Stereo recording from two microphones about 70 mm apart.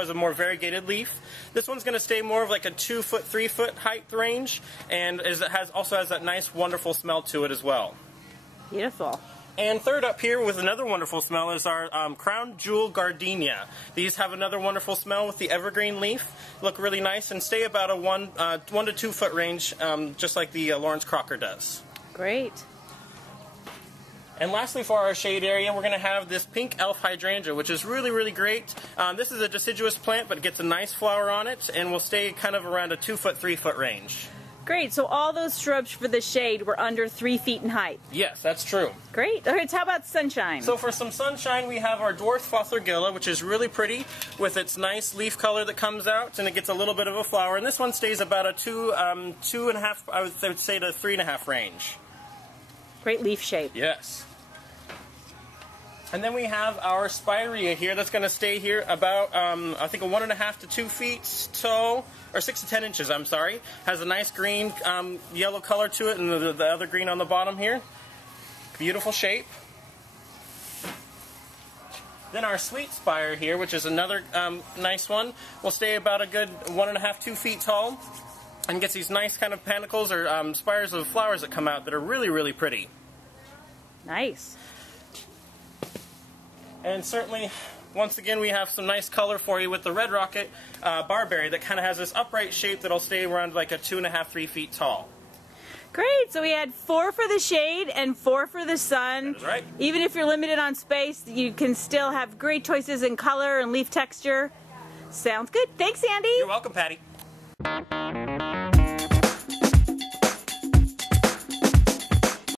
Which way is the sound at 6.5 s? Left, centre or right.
Centre.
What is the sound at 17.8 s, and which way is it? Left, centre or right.
Speech, centre.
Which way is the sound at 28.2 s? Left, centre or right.
Centre.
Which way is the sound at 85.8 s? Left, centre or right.
Centre.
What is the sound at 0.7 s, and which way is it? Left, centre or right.
Speech, left.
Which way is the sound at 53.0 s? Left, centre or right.
Centre.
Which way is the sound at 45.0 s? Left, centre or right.
Centre.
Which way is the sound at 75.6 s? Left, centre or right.
Centre.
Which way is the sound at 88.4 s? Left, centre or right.
Left.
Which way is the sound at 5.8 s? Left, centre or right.
Centre.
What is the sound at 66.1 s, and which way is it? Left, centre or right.
A man's voice, left.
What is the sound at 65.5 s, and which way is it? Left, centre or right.
Speech, centre.